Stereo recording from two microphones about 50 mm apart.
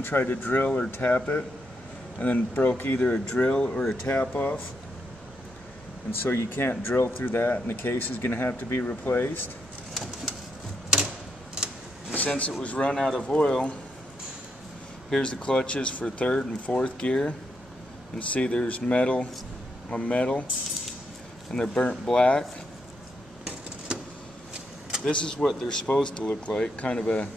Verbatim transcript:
Tried to drill or tap it, and then broke either a drill or a tap off, and so you can't drill through that, and the case is going to have to be replaced. And since it was run out of oil, here's the clutches for third and fourth gear. And see there's metal on metal, and they're burnt black. This is what they're supposed to look like, kind of a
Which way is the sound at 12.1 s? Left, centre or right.
Left.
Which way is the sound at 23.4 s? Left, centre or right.
Right.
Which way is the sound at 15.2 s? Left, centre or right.
Centre.